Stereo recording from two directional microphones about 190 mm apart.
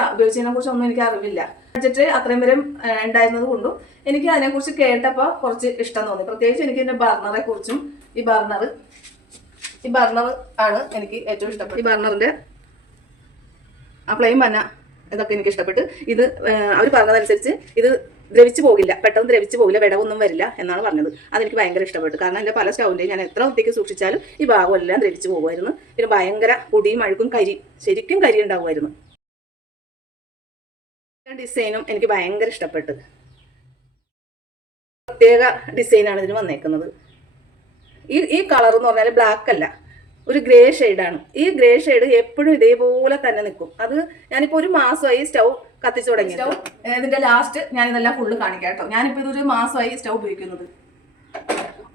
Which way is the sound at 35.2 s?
50° right (ahead or behind).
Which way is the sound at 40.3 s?
45° right (ahead or behind).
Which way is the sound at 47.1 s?
5° right (ahead or behind).